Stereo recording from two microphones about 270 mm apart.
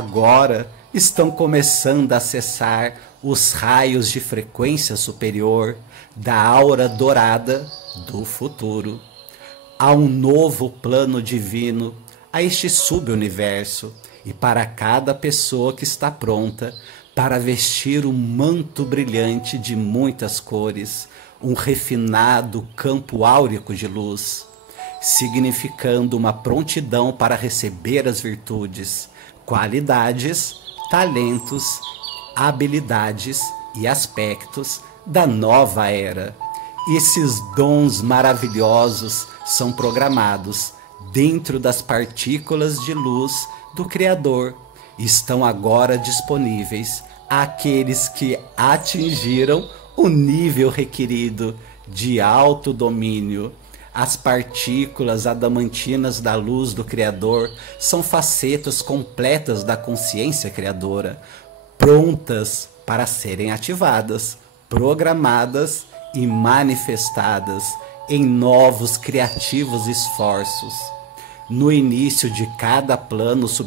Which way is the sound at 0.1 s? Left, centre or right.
Right.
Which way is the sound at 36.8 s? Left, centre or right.
Right.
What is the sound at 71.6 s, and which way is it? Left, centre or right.
A man's voice, right.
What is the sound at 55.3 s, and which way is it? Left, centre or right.
A man's voice, right.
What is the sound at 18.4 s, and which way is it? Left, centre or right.
Speech, right.